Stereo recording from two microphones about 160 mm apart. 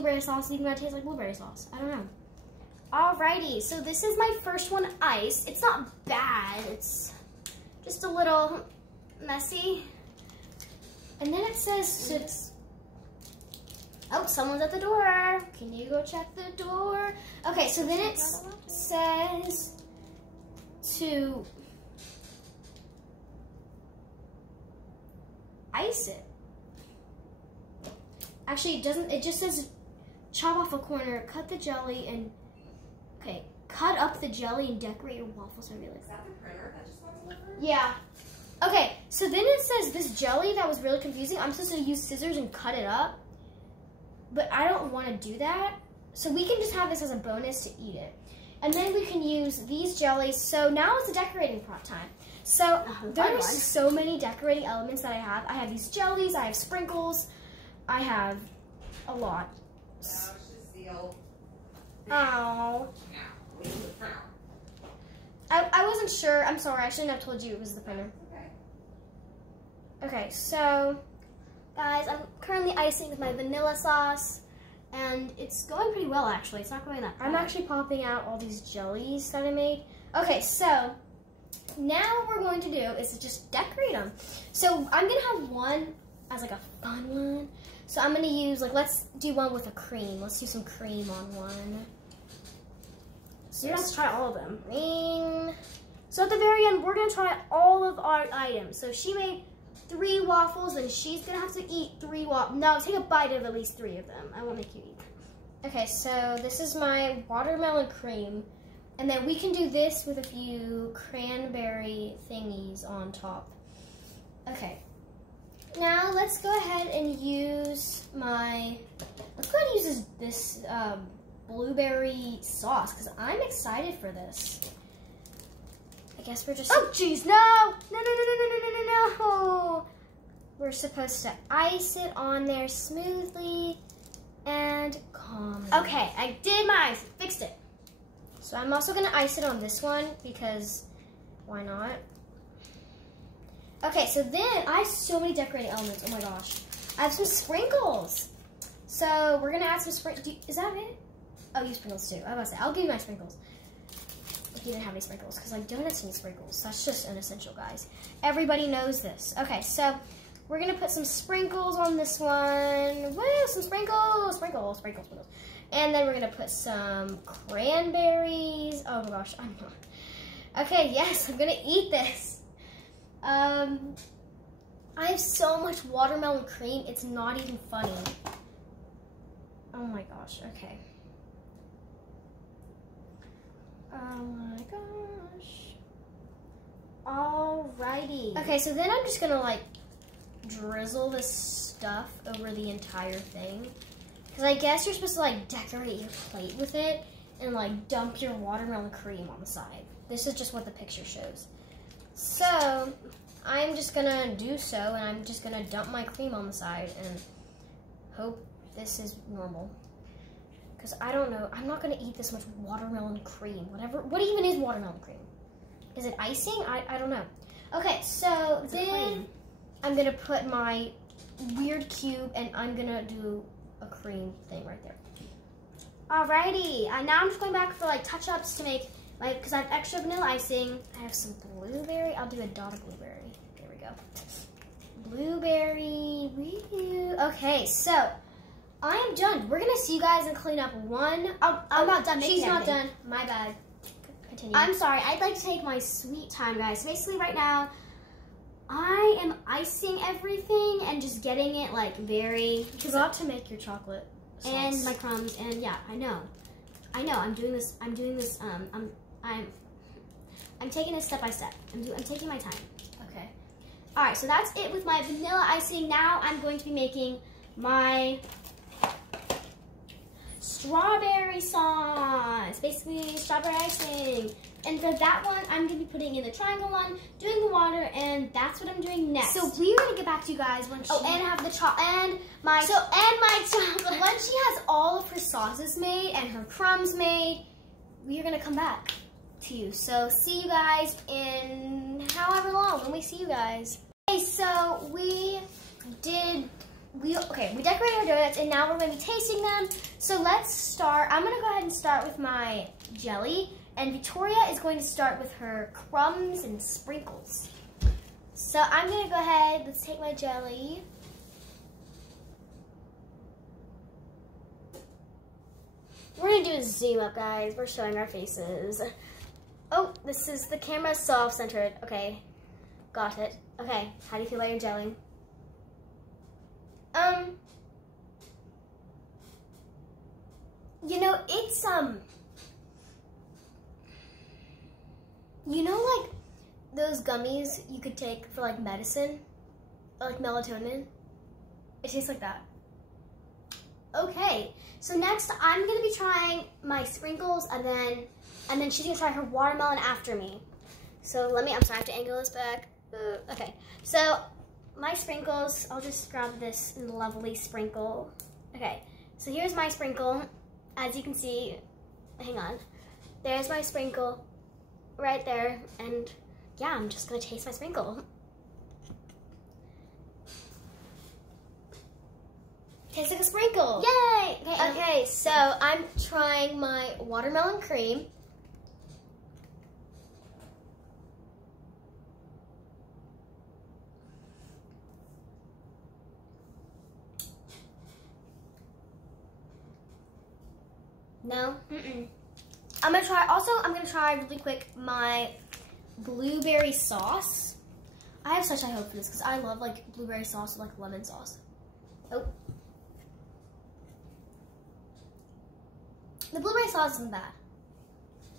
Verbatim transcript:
blueberry sauce is even gonna taste like blueberry sauce. I don't know. Alrighty, so this is my first one iced. It's not bad, it's just a little messy. And then it says it's, oh, someone's at the door. Can you go check the door? Okay, so then it says to ice it. Actually, it doesn't, it just says chop off a corner, cut the jelly, and, okay, cut up the jelly and decorate your waffles. I really like that. Is that the printer that just went delivered? Yeah. Okay, so then it says this jelly that was really confusing, I'm supposed to use scissors and cut it up, but I don't want to do that. So we can just have this as a bonus to eat it. And then we can use these jellies. So now it's the decorating part time. So oh, there are so many decorating elements that I have. I have these jellies, I have sprinkles, I have a lot. Oh. I, I wasn't sure. I'm sorry. I shouldn't have told you it was the printer. Okay. Okay, so guys, I'm currently icing with my vanilla sauce, and it's going pretty well actually. It's not going that bad. I'm actually popping out all these jellies that I made. Okay, so now what we're going to do is to just decorate them. So I'm gonna have one as like a fun one. So I'm gonna use, like, let's do one with a cream. Let's do some cream on one. So you're gonna have to try all of them. Cream. So at the very end, we're gonna try all of our items. So she made three waffles, and she's gonna have to eat three waffles. No, take a bite of at least three of them. I won't make you eat them. Okay, so this is my watermelon cream. And then we can do this with a few cranberry thingies on top. Okay. Now let's go ahead and use my, let's go ahead and use this, this um, blueberry sauce, because I'm excited for this. I guess we're just, oh jeez, no, no, no, no, no, no, no, no, no. We're supposed to ice it on there smoothly and calmly. Okay, I did my ice, fixed it. So I'm also gonna ice it on this one, because why not? Okay, so then I have so many decorating elements. Oh my gosh. I have some sprinkles. So we're going to add some sprinkles. Is that it? Oh, you sprinkles too. I was about to say, I'll give you my sprinkles. If you didn't have any sprinkles, because like donuts need sprinkles. That's just an essential, guys. Everybody knows this. Okay, so we're going to put some sprinkles on this one. Woo, some sprinkles. Sprinkles, sprinkles, sprinkles. And then we're going to put some cranberries. Oh my gosh, I'm not. Okay, yes, I'm going to eat this. Um, I have so much watermelon cream, it's not even funny. Oh my gosh, okay. Oh my gosh. Alrighty. Okay, so then I'm just gonna like drizzle this stuff over the entire thing. Because I guess you're supposed to like decorate your plate with it and like dump your watermelon cream on the side. This is just what the picture shows. So, I'm just gonna do so, and I'm just gonna dump my cream on the side and hope this is normal. Because I don't know. I'm not going to eat this much watermelon cream. Whatever. What even is watermelon cream? Is it icing? I, I don't know. Okay, so it's then I'm going to put my weird cube and I'm going to do a cream thing right there. Alrighty. Uh, now I'm just going back for like touch-ups to make, like, because I have extra vanilla icing. I have some blueberry. I'll do a dot of blueberry. There we go. Blueberry. Woo. Okay, so I am done. We're going to see you guys and clean up one. Oh, I'm not done making She's everything. not done. My bad. Continue. I'm sorry. I'd like to take my sweet time, guys. Basically, right now, I am icing everything and just getting it, like, very... You're about to make your chocolate sauce. And my crumbs, and yeah, I know. I know. I'm doing this. I'm doing this. Um, I'm, I'm, I'm taking it step by step. I'm, do, I'm taking my time. Okay. All right, so that's it with my vanilla icing. Now I'm going to be making my strawberry sauce, basically strawberry icing. And for that one, I'm going to be putting in the triangle one, doing the water, and that's what I'm doing next. So we're going to get back to you guys when she... Oh, and have the cho- and my... So, and my chocolate. Once she has all of her sauces made and her crumbs made, we are going to come back to you. So see you guys in however long when we see you guys. Okay, so we did... We, okay, we decorated our donuts, and now we're going to be tasting them. So let's start. I'm going to go ahead and start with my jelly, and Victoria is going to start with her crumbs and sprinkles. So I'm going to go ahead. Let's take my jelly. We're going to do a zoom up, guys. We're showing our faces. Oh, this is the camera self-centered. Okay, got it. Okay, how do you feel about your jelly? Um, you know, it's, um, you know, like, those gummies you could take for, like, medicine, or, like, melatonin? It tastes like that. Okay, so next I'm going to be trying my sprinkles, and then, and then she's going to try her watermelon after me. So let me, I'm sorry, I have to angle this back. Uh, okay, so... My sprinkles, I'll just grab this lovely sprinkle. Okay, so here's my sprinkle. As you can see, hang on. There's my sprinkle right there. And yeah, I'm just gonna taste my sprinkle. Tastes like a sprinkle. Yay! Okay, okay, so I'm trying my watermelon cream. No? Mm-mm. I'm gonna try, also, I'm gonna try really quick my blueberry sauce. I have such high hope for this because I love like blueberry sauce with like lemon sauce. Oh. The blueberry sauce isn't bad.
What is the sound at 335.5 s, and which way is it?
A woman's voice, 15° right (ahead or behind).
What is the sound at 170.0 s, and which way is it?
A woman's voice, 25° right (ahead or behind).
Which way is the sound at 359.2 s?
10° left (ahead or behind).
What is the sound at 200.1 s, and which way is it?
A woman's voice, 25° right (ahead or behind).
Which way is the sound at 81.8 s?
25° right (ahead or behind).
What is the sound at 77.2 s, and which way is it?
A woman's voice, 20° right (ahead or behind).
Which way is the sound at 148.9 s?
20° right (ahead or behind).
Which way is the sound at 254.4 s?
25° left (ahead or behind).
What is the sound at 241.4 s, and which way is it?
A woman's voice, 20° left (ahead or behind).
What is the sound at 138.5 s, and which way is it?
A woman's voice, 20° right (ahead or behind).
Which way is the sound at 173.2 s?
20° right (ahead or behind).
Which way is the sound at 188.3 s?
20° right (ahead or behind).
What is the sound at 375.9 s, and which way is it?
A woman's voice, 25° right (ahead or behind).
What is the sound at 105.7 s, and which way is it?
A woman's voice, 25° right (ahead or behind).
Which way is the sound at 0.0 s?
20° right (ahead or behind).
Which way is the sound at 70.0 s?
20° right (ahead or behind).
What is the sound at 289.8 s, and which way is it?
A child's voice, 15° right (ahead or behind).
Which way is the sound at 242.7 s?
20° right (ahead or behind).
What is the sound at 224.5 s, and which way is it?
A woman's voice, 25° right (ahead or behind).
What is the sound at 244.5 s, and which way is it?
A woman's voice, 20° left (ahead or behind).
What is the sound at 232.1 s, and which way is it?
A child's voice, 20° right (ahead or behind).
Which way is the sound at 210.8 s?
20° right (ahead or behind).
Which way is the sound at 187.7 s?
20° left (ahead or behind).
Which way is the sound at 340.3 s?
15° right (ahead or behind).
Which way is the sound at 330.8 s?
15° right (ahead or behind).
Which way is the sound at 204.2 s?
25° right (ahead or behind).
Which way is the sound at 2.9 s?
20° left (ahead or behind).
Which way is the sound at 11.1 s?
25° right (ahead or behind).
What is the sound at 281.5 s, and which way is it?
Child singing, 20° left (ahead or behind).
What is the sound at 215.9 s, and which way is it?
A woman's voice, 25° right (ahead or behind).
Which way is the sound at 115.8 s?
20° right (ahead or behind).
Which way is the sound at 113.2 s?
25° right (ahead or behind).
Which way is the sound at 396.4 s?
40° right (ahead or behind).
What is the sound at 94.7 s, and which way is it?
A woman's voice, 25° right (ahead or behind).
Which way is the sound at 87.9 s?
20° right (ahead or behind).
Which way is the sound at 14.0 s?
20° left (ahead or behind).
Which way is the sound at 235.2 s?
20° right (ahead or behind).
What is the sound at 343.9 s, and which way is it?
A child's voice, 20° left (ahead or behind).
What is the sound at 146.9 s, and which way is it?
A woman's voice, 20° right (ahead or behind).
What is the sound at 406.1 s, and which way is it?
A woman's voice, 20° right (ahead or behind).